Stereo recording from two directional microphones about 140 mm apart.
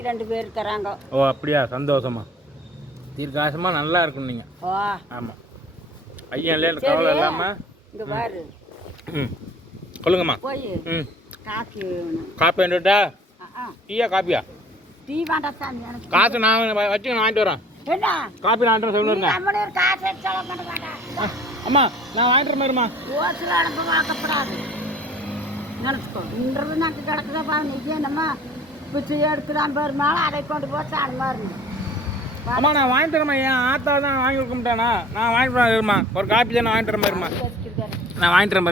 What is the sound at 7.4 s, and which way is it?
Speech, 25° right (ahead or behind).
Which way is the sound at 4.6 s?
10° right (ahead or behind).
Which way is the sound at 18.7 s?
20° right (ahead or behind).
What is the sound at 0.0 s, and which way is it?
A man's voice, 10° right (ahead or behind).